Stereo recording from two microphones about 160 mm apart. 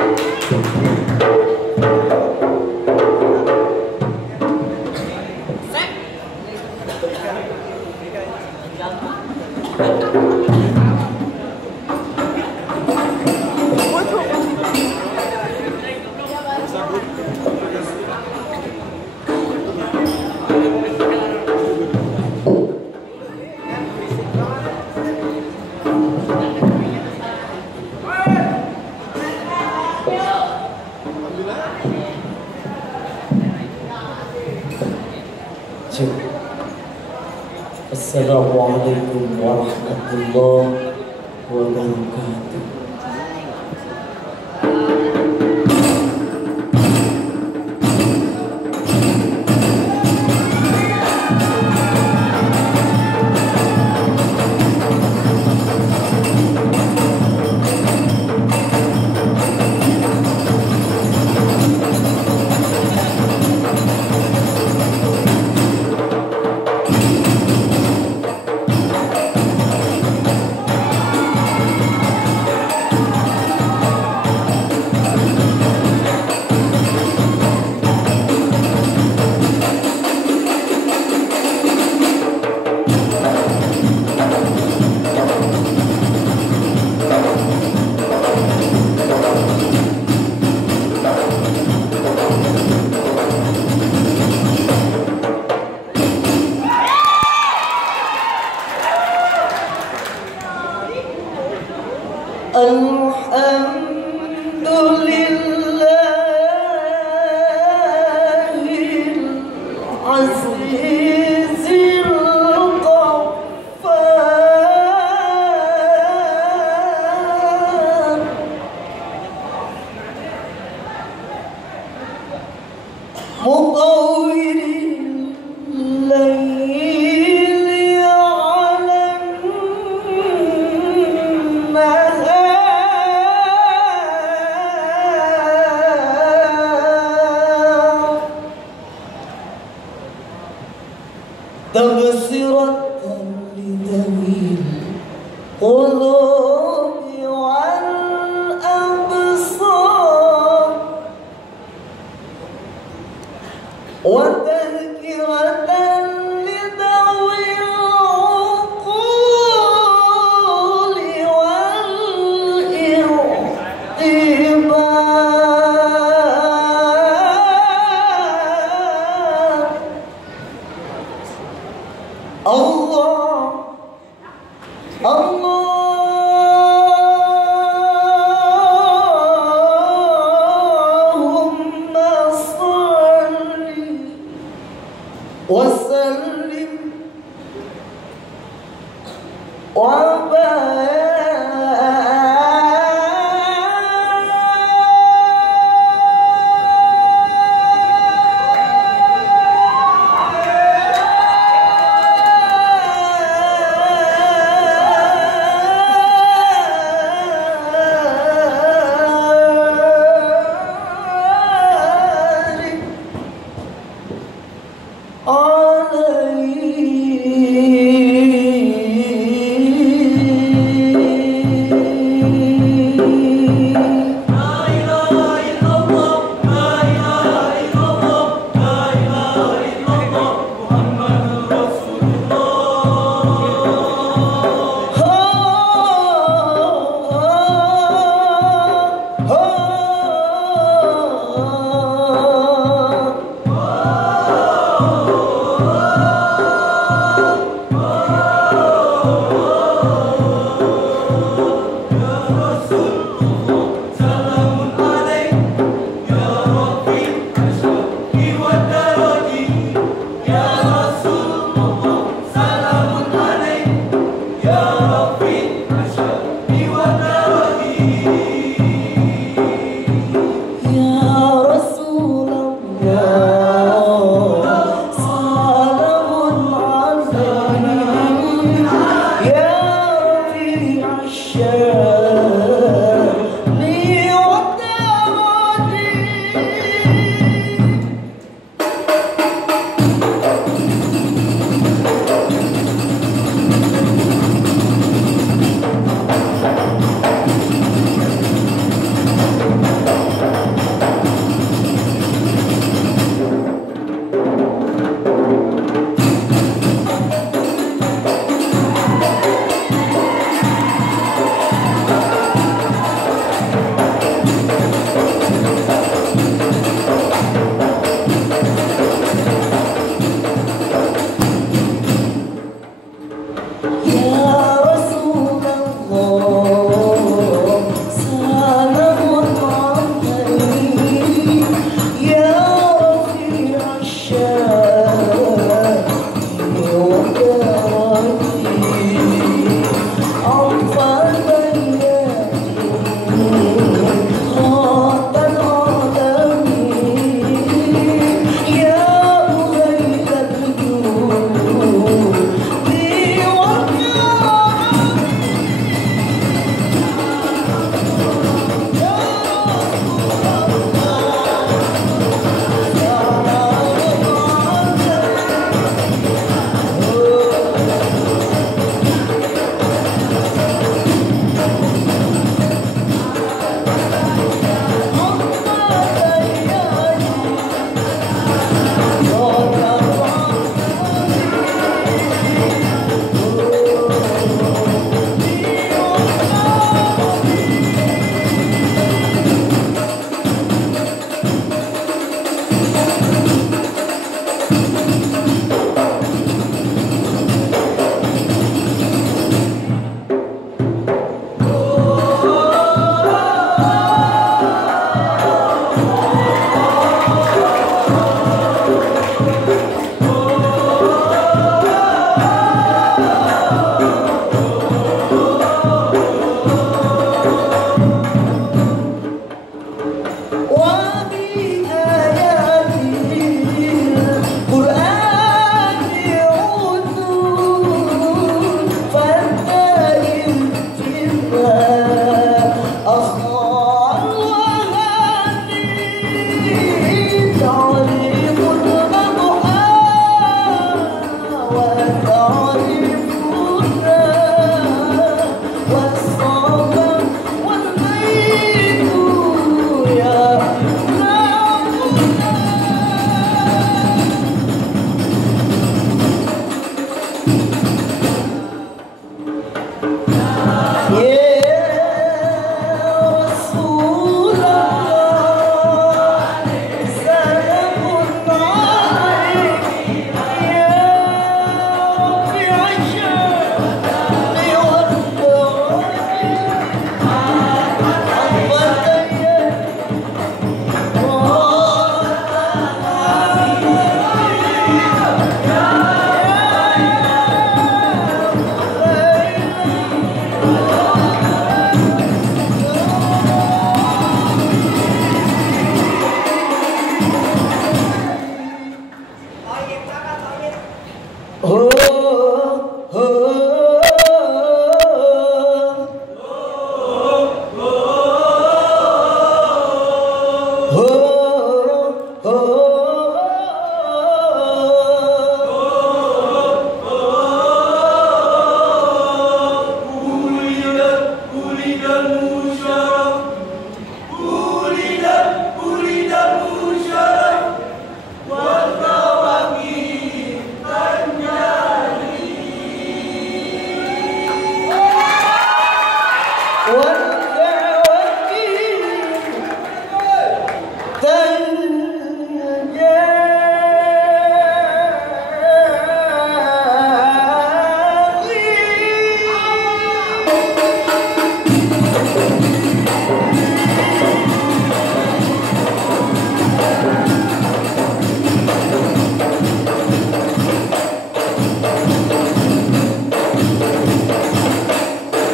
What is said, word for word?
Assalamualaikum warahmatullahi wabarakatuh.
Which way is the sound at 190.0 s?
40° left (ahead or behind).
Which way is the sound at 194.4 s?
40° left (ahead or behind).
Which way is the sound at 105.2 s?
Centre (ahead or behind).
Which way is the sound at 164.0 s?
40° left (ahead or behind).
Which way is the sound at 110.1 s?
40° left (ahead or behind).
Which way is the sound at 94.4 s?
Centre (ahead or behind).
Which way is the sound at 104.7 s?
Centre (ahead or behind).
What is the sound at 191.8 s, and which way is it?
Music, 40° left (ahead or behind).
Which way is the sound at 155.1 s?
40° left (ahead or behind).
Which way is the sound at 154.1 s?
40° left (ahead or behind).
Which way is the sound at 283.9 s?
40° left (ahead or behind).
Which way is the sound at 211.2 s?
40° left (ahead or behind).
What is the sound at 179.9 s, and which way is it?
Music, 40° left (ahead or behind).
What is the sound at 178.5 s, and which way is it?
Music, centre (ahead or behind).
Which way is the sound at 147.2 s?
40° left (ahead or behind).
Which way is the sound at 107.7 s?
40° left (ahead or behind).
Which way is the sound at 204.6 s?
Centre (ahead or behind).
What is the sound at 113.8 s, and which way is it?
Singing, 40° left (ahead or behind).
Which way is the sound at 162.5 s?
40° left (ahead or behind).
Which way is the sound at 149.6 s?
40° left (ahead or behind).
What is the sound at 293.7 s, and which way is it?
Music, centre (ahead or behind).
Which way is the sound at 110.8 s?
40° left (ahead or behind).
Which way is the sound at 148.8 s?
Centre (ahead or behind).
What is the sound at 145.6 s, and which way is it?
Male singing, 40° left (ahead or behind).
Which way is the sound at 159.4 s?
40° left (ahead or behind).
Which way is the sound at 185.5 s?
40° left (ahead or behind).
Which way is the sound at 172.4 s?
40° left (ahead or behind).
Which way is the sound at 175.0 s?
40° left (ahead or behind).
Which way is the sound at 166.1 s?
40° left (ahead or behind).